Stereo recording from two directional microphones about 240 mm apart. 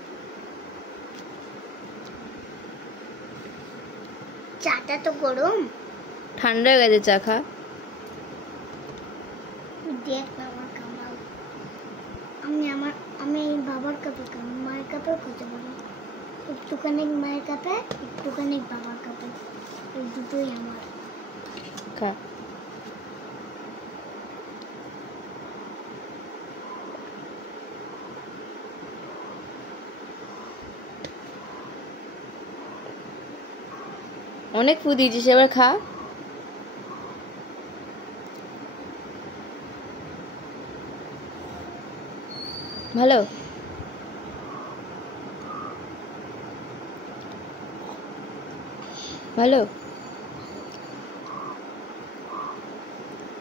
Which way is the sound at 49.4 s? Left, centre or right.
Left.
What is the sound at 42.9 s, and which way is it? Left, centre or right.
Speech, left.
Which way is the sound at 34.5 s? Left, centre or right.
Centre.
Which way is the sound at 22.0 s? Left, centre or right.
Left.